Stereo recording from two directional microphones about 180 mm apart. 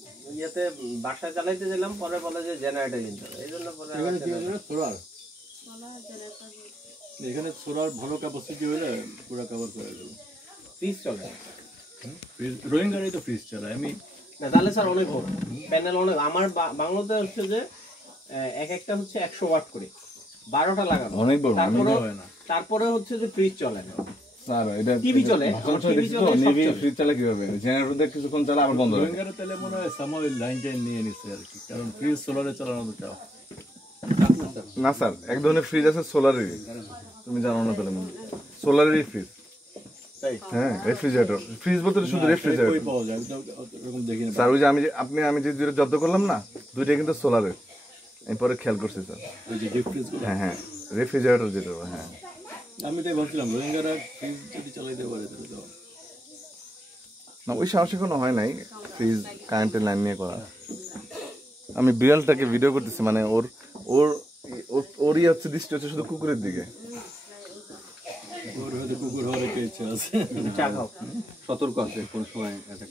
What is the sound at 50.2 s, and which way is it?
Speech, centre (ahead or behind).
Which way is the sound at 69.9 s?
35° right (ahead or behind).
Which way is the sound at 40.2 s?
Centre (ahead or behind).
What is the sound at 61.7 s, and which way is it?
Speech, 15° right (ahead or behind).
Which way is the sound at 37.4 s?
Centre (ahead or behind).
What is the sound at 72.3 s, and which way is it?
Speech, 15° right (ahead or behind).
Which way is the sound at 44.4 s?
Centre (ahead or behind).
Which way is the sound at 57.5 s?
20° right (ahead or behind).